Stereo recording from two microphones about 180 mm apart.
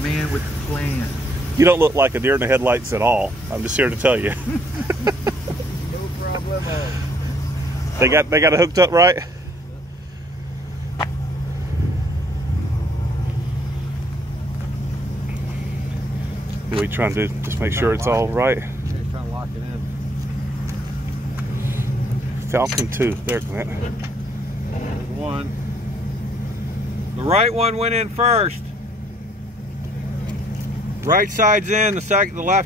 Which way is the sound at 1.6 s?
15° right (ahead or behind).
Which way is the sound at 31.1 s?
45° right (ahead or behind).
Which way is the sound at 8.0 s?
15° right (ahead or behind).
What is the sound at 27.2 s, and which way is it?
Speech, 35° right (ahead or behind).